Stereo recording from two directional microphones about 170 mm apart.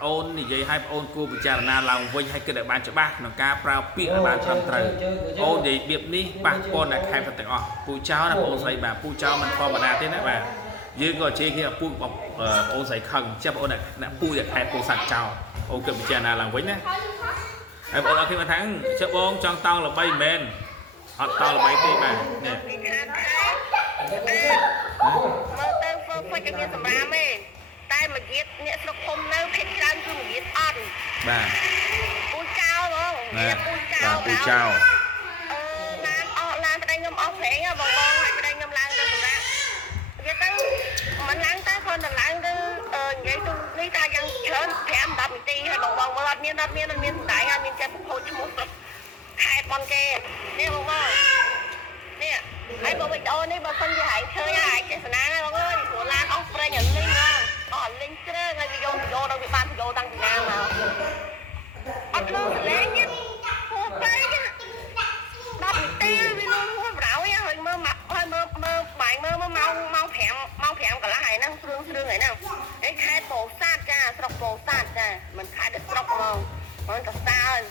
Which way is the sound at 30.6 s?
Centre (ahead or behind).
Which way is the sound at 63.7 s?
10° left (ahead or behind).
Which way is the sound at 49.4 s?
5° left (ahead or behind).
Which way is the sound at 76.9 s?
15° left (ahead or behind).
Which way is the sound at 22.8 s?
10° left (ahead or behind).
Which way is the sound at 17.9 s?
10° right (ahead or behind).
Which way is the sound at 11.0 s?
15° right (ahead or behind).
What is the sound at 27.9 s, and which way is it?
A woman's voice, 5° left (ahead or behind).